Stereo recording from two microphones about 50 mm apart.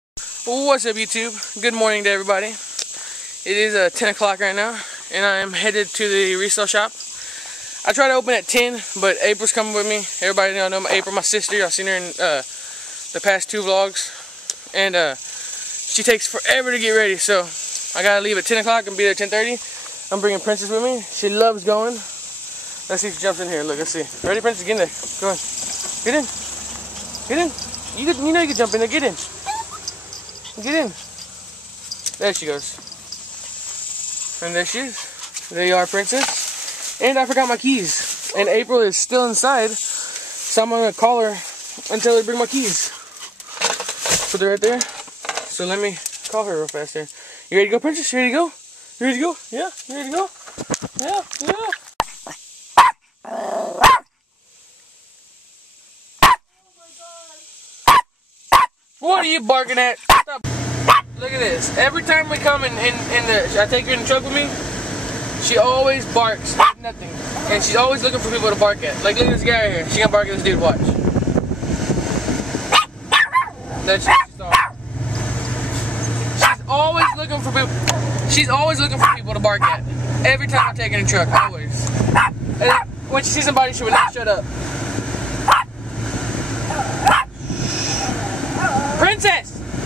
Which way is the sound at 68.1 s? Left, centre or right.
Left.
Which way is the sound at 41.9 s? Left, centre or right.
Right.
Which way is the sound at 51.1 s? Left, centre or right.
Right.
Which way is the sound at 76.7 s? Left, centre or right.
Right.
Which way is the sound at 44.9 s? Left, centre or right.
Centre.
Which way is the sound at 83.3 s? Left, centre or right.
Right.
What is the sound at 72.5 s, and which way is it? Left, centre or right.
Dog, centre.